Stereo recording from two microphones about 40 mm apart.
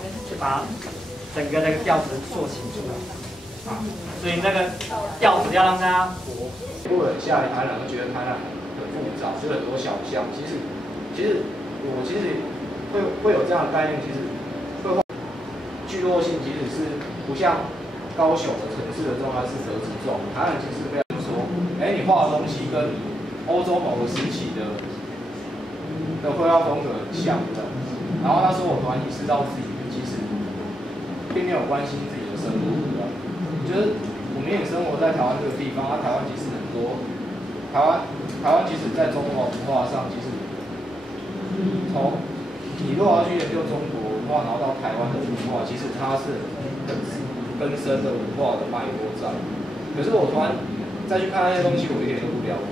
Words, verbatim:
就把整个那个调子塑形出来啊，所以那个调子要让它活。如果下来台南会觉得台南很复杂，是很多小巷。其实，其实我其实会会有这样的概念，其实会聚落性，其实是不像高雄的城市的状态是折子状。台南其实非常说，哎，你画的东西跟欧洲某个时期的的绘画风格像的。然后那时候我突然意识到自己其实并没有关心自己的生活，就是我们也生活在台湾这个地方，啊，台湾其实很多，台湾台湾其实在中华文化上，其实从你如果要去研究中国文化，然后到台湾的文化，其实它是很根深的文化的脉络在。可是我突然再去看那些东西，我一点都不了解。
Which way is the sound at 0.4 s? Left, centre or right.
Centre.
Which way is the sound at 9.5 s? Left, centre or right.
Centre.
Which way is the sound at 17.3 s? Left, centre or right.
Centre.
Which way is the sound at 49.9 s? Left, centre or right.
Centre.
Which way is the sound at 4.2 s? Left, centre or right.
Centre.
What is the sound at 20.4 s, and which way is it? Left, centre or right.
A man's voice, centre.